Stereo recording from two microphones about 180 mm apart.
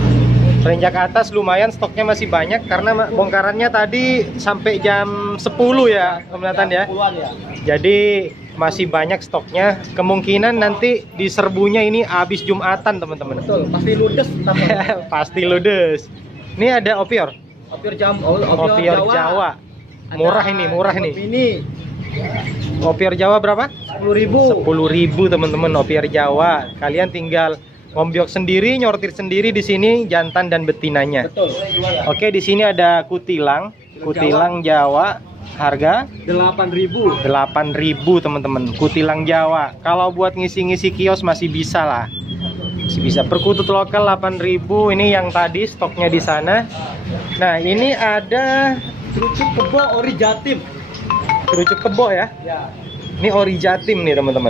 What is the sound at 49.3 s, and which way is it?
Speech, 60° left (ahead or behind).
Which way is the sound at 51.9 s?
15° left (ahead or behind).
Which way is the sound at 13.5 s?
55° left (ahead or behind).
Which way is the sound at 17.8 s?
60° left (ahead or behind).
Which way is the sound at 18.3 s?
55° left (ahead or behind).